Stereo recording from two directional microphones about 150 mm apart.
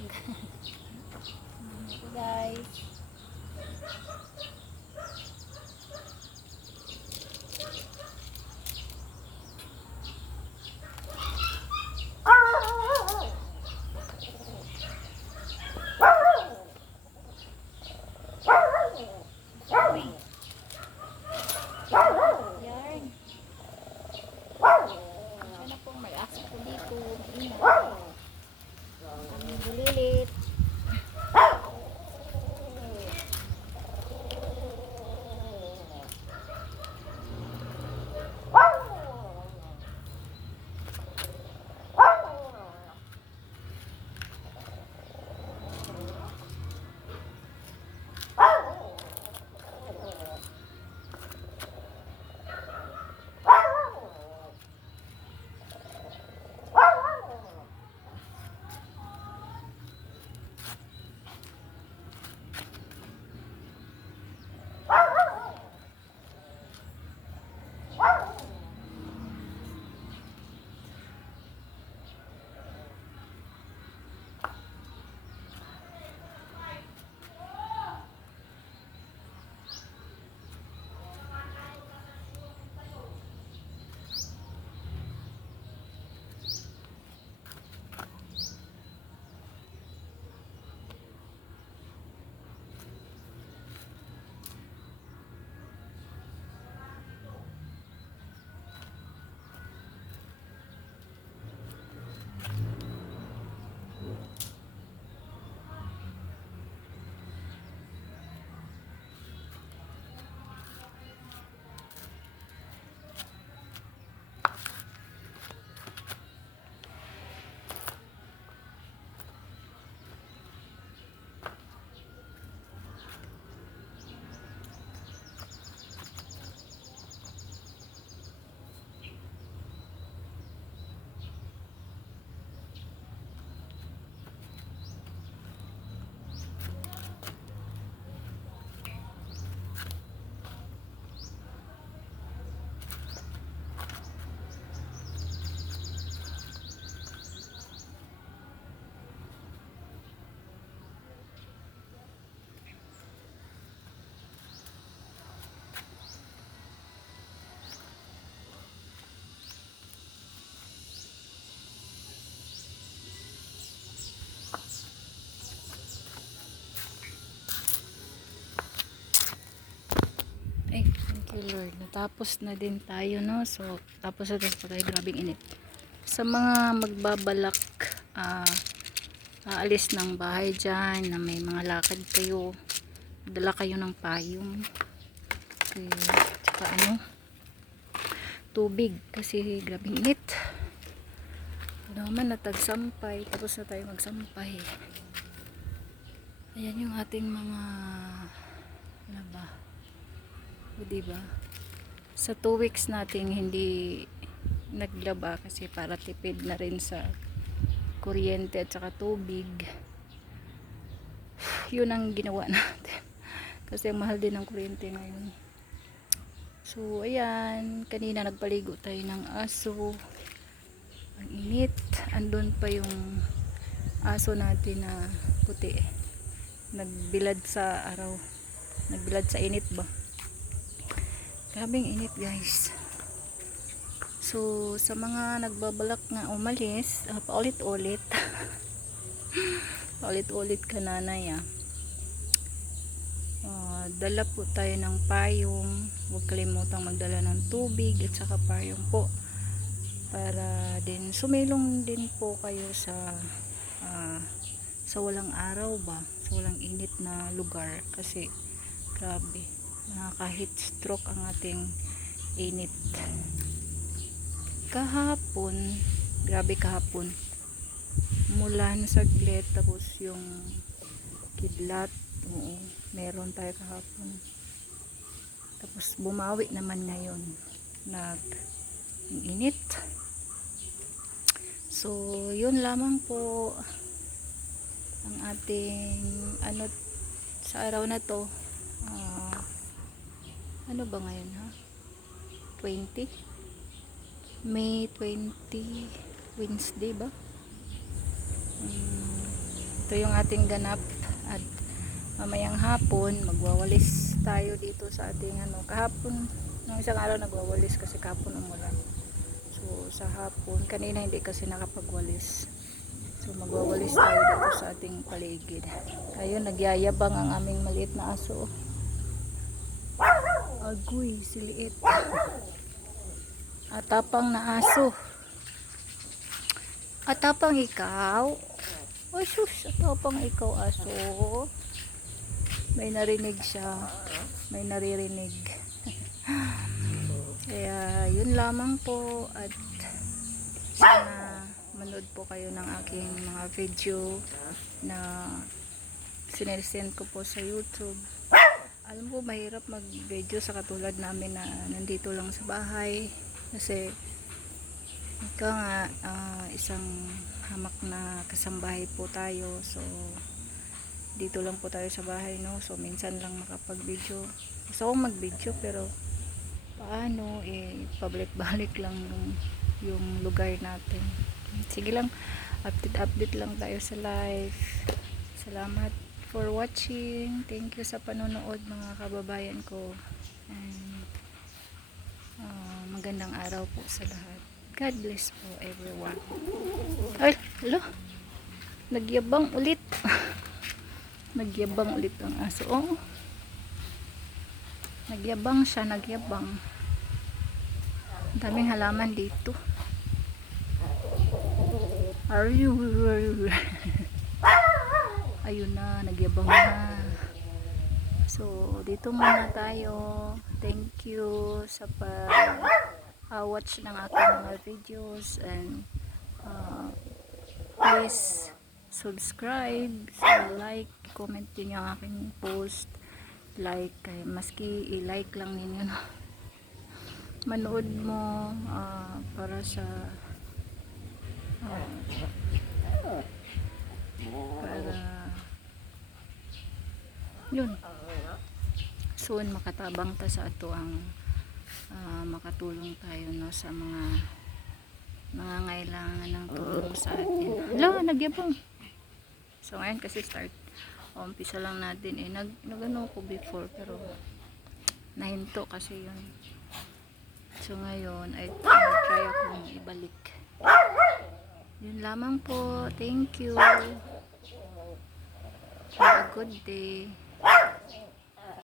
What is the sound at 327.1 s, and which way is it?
Speech, 20° right (ahead or behind).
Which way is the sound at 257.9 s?
15° right (ahead or behind).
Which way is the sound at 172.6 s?
10° right (ahead or behind).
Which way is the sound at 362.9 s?
15° right (ahead or behind).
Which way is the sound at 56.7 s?
15° left (ahead or behind).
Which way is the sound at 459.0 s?
20° right (ahead or behind).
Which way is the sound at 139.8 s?
15° left (ahead or behind).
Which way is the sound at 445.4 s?
20° right (ahead or behind).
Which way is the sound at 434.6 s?
Centre (ahead or behind).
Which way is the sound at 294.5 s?
15° right (ahead or behind).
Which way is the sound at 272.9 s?
15° right (ahead or behind).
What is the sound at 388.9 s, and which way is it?
Speech, 20° right (ahead or behind).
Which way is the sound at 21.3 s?
15° left (ahead or behind).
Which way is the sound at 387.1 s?
20° right (ahead or behind).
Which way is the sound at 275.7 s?
20° right (ahead or behind).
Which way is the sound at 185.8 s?
75° left (ahead or behind).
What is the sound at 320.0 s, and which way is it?
Dog, 10° right (ahead or behind).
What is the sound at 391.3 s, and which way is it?
Speech, 15° right (ahead or behind).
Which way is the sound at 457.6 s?
25° right (ahead or behind).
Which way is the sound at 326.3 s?
75° left (ahead or behind).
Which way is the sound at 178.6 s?
85° left.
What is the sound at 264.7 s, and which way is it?
Speech, 15° right (ahead or behind).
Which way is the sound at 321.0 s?
20° right (ahead or behind).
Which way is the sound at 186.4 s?
55° left (ahead or behind).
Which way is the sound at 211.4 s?
20° right (ahead or behind).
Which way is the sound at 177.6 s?
10° right (ahead or behind).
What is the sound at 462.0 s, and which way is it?
Speech, 20° right (ahead or behind).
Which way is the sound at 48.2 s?
10° left (ahead or behind).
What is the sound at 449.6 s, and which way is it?
Speech, 15° right (ahead or behind).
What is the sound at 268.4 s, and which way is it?
Speech, 15° right (ahead or behind).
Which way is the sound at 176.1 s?
20° right (ahead or behind).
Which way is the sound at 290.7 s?
15° right (ahead or behind).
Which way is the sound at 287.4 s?
Centre (ahead or behind).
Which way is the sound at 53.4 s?
10° left (ahead or behind).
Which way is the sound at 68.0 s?
15° left (ahead or behind).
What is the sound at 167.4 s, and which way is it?
Scissors, 20° left (ahead or behind).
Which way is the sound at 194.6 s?
65° left (ahead or behind).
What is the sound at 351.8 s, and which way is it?
Speech, 20° right (ahead or behind).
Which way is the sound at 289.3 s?
90° left.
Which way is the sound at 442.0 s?
15° right (ahead or behind).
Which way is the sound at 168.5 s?
15° left (ahead or behind).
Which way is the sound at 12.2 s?
10° left (ahead or behind).